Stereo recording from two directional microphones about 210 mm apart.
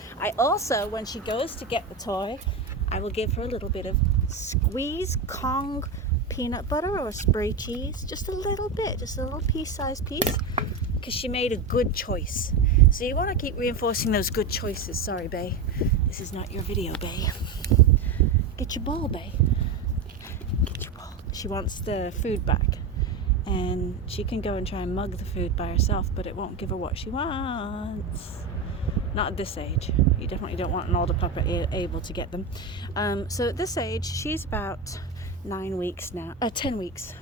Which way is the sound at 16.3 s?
30° left (ahead or behind).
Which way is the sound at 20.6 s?
5° left (ahead or behind).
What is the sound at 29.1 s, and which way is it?
A woman's voice, 25° left (ahead or behind).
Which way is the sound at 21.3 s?
15° left (ahead or behind).